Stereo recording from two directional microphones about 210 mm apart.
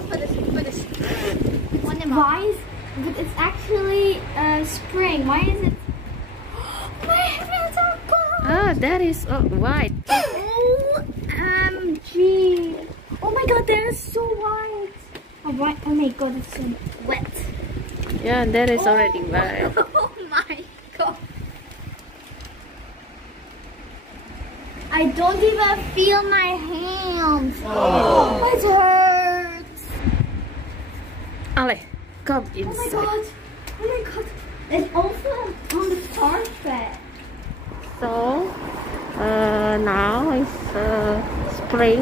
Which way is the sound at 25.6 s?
35° right (ahead or behind).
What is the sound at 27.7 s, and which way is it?
Speech, centre (ahead or behind).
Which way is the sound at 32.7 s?
Centre (ahead or behind).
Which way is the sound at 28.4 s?
20° right (ahead or behind).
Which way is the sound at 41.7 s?
5° left (ahead or behind).